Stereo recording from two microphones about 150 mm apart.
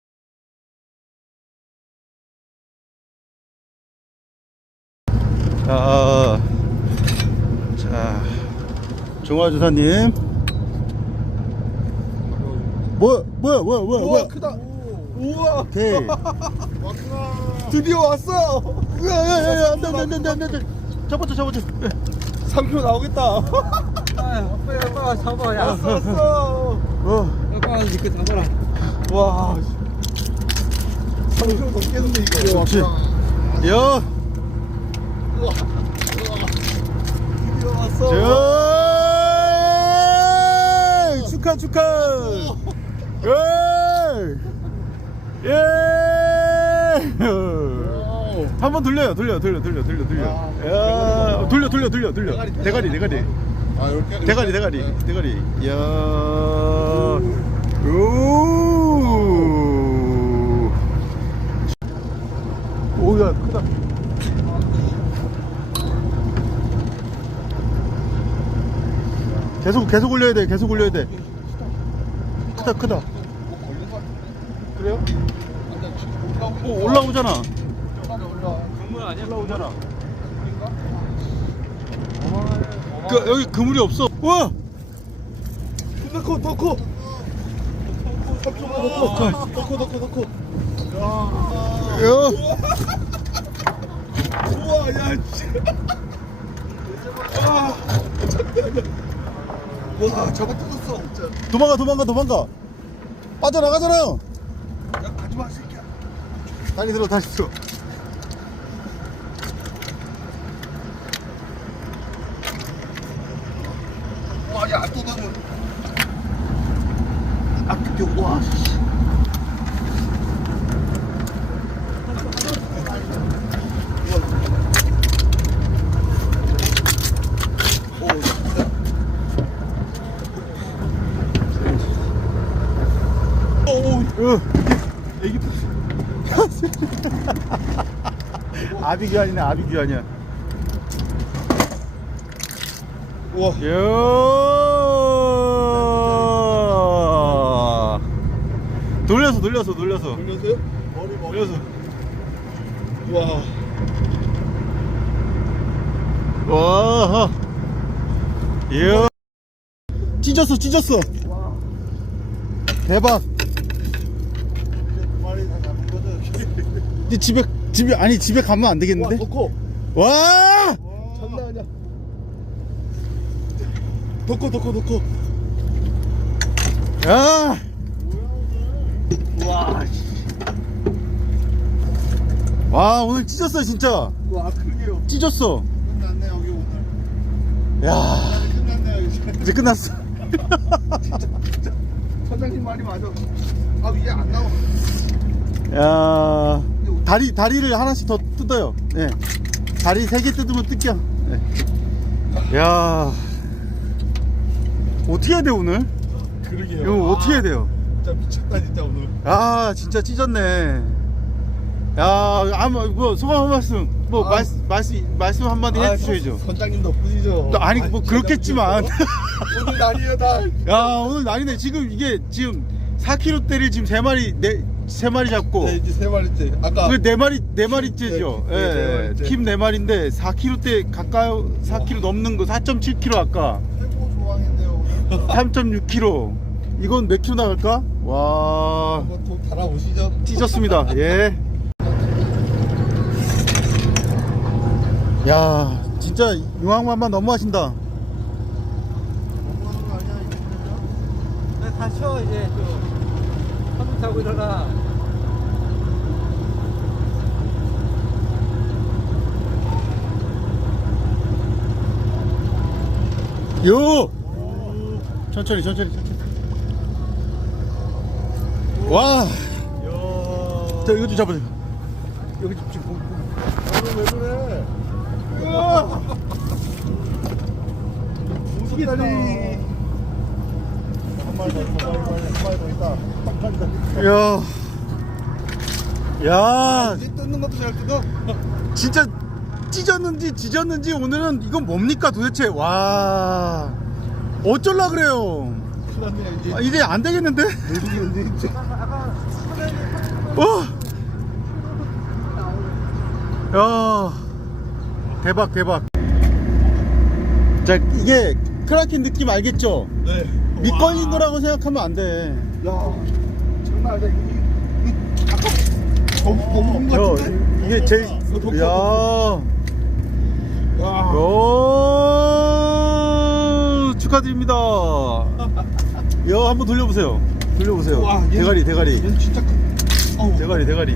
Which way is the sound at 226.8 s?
5° left (ahead or behind).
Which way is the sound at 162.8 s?
25° left (ahead or behind).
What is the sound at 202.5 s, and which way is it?
Speech, 15° left (ahead or behind).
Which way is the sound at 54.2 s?
Centre (ahead or behind).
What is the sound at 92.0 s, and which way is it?
Speech, 35° left (ahead or behind).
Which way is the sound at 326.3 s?
20° left (ahead or behind).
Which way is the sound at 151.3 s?
Centre (ahead or behind).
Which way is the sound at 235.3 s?
10° left (ahead or behind).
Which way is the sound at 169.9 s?
60° left (ahead or behind).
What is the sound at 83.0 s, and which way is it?
Speech, 5° right (ahead or behind).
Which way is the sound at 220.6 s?
10° right (ahead or behind).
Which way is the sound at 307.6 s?
10° left (ahead or behind).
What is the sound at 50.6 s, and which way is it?
Speech, 20° left (ahead or behind).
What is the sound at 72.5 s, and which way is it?
Speech, 15° left (ahead or behind).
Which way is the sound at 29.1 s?
10° right (ahead or behind).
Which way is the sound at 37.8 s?
10° right (ahead or behind).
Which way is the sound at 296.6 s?
Centre (ahead or behind).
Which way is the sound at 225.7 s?
45° left (ahead or behind).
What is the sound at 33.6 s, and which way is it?
Speech, 5° left (ahead or behind).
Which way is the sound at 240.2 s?
5° right (ahead or behind).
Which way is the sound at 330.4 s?
20° left (ahead or behind).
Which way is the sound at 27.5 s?
90° left.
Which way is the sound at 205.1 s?
20° left (ahead or behind).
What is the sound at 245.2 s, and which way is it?
Speech, 40° left (ahead or behind).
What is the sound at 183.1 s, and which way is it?
Speech, 15° left (ahead or behind).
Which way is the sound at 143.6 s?
5° right (ahead or behind).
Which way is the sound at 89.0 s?
Centre (ahead or behind).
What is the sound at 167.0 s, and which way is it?
Speech, 50° left (ahead or behind).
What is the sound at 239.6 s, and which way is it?
Speech, 40° left (ahead or behind).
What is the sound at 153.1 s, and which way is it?
Speech, 45° left (ahead or behind).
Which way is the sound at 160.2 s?
40° left (ahead or behind).